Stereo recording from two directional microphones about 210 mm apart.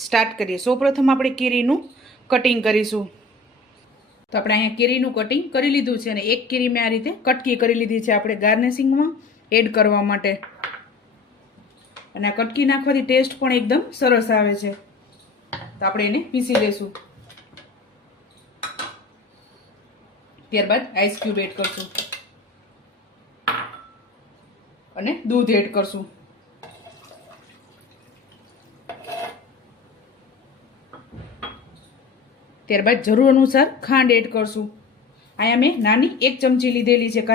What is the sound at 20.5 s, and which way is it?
A woman's voice, 45° left (ahead or behind).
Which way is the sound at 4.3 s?
55° left (ahead or behind).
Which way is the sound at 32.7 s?
45° left (ahead or behind).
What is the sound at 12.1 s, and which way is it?
Speech, 55° left (ahead or behind).